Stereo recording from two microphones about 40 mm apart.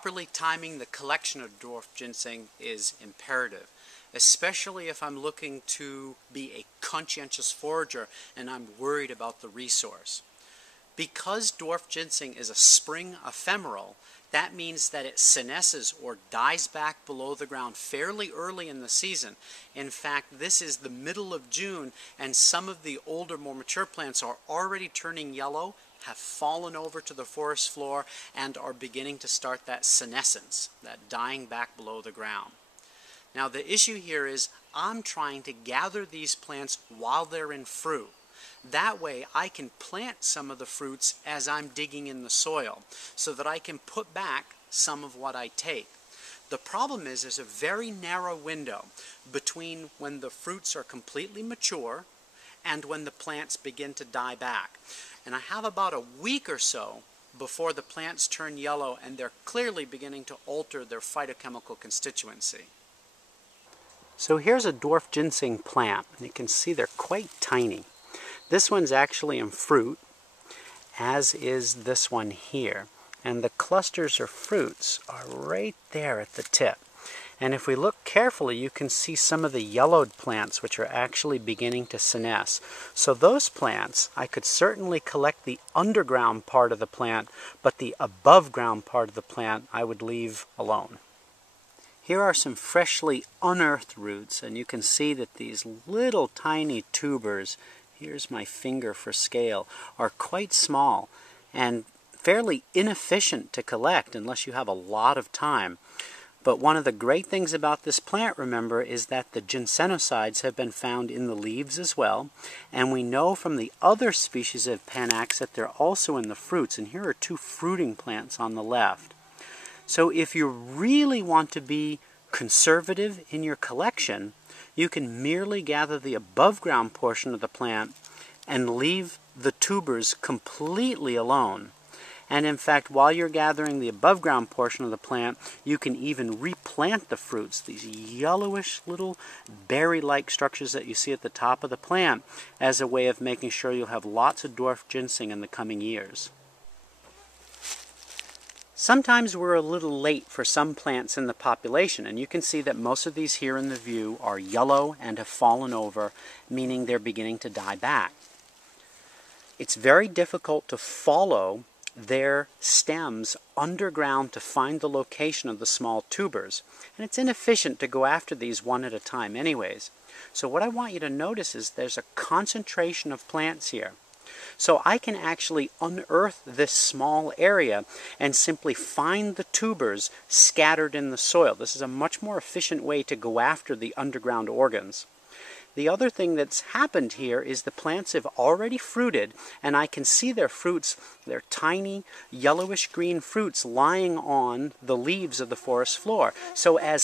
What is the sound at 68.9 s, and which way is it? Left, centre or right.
Speech, left.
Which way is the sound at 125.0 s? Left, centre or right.
Centre.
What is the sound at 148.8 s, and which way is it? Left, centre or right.
Speech, left.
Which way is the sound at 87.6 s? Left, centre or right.
Centre.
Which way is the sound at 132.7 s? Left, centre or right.
Left.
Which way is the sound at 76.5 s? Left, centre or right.
Left.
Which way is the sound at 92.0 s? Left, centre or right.
Left.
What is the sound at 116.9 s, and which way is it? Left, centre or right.
Speech, centre.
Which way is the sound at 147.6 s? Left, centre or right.
Centre.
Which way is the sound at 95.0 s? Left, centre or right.
Left.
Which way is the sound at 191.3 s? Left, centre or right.
Left.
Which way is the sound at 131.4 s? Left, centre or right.
Centre.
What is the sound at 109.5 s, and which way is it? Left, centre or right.
Speech, centre.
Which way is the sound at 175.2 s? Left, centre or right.
Centre.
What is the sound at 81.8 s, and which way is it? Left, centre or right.
Speech, left.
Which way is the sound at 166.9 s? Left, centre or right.
Left.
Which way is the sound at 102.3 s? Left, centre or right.
Centre.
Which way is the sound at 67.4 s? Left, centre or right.
Centre.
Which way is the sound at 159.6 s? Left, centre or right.
Centre.